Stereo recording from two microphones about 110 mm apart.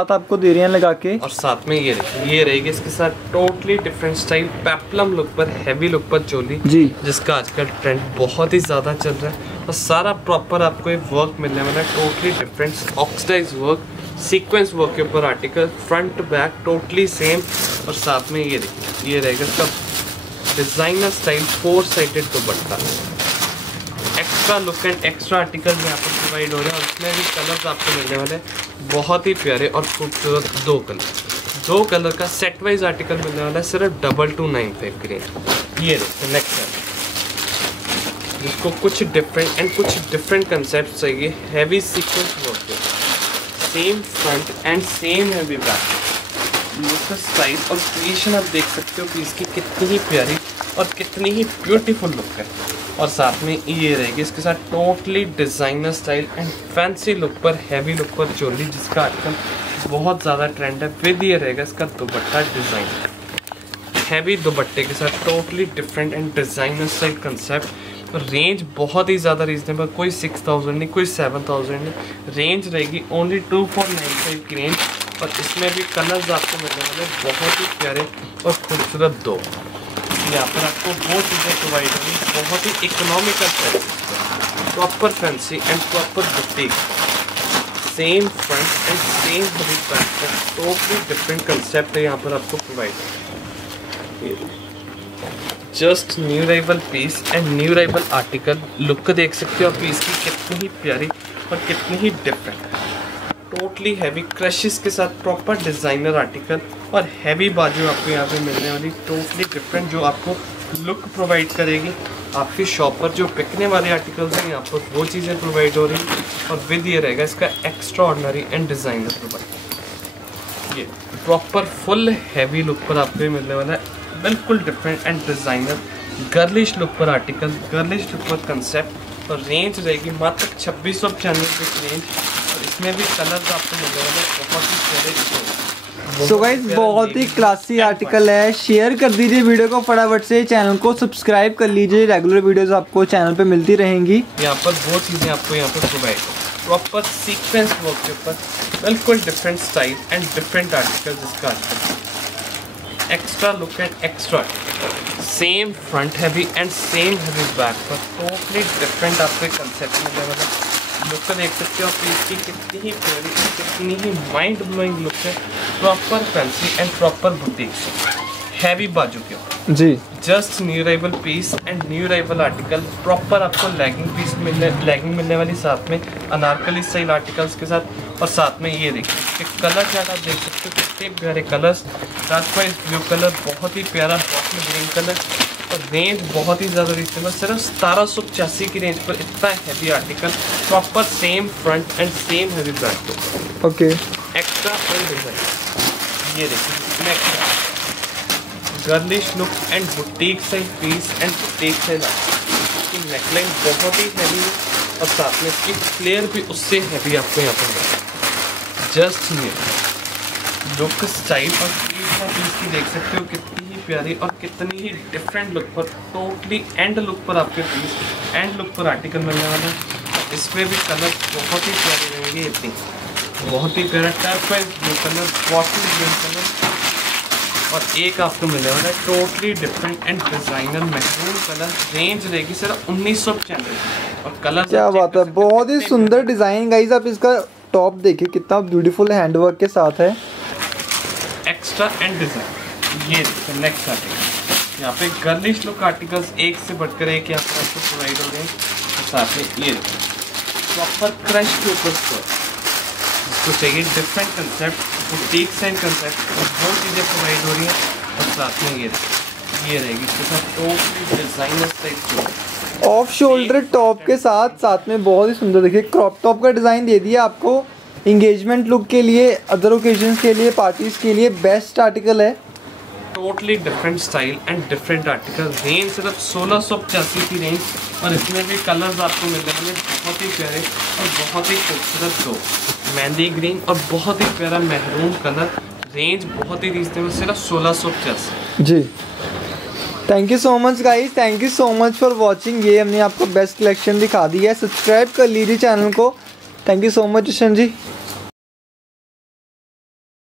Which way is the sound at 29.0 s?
5° right (ahead or behind).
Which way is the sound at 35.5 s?
45° right (ahead or behind).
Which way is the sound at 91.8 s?
Centre (ahead or behind).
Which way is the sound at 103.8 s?
Centre (ahead or behind).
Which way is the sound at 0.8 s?
5° right (ahead or behind).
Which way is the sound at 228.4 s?
20° right (ahead or behind).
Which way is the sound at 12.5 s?
Centre (ahead or behind).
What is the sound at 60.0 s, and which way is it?
Speech, 15° right (ahead or behind).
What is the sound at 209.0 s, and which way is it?
Speech, 5° right (ahead or behind).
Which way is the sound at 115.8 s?
15° right (ahead or behind).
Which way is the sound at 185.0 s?
5° right (ahead or behind).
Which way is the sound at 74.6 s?
5° right (ahead or behind).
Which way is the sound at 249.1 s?
5° right (ahead or behind).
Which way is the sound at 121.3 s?
5° right (ahead or behind).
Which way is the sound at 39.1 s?
5° right (ahead or behind).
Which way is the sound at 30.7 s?
5° right (ahead or behind).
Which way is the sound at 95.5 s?
Centre (ahead or behind).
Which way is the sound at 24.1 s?
Centre (ahead or behind).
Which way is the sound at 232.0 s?
5° right (ahead or behind).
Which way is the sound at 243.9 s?
15° right (ahead or behind).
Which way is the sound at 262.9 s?
Centre (ahead or behind).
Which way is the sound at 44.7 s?
5° right (ahead or behind).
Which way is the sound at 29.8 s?
20° right (ahead or behind).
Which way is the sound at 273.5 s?
Centre (ahead or behind).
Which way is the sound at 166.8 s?
Centre (ahead or behind).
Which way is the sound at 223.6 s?
10° right (ahead or behind).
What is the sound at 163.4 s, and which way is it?
Speech, 40° right (ahead or behind).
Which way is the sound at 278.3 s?
15° right (ahead or behind).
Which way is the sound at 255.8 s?
30° right (ahead or behind).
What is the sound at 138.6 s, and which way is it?
Speech, centre (ahead or behind).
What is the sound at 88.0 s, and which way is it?
Speech, 5° right (ahead or behind).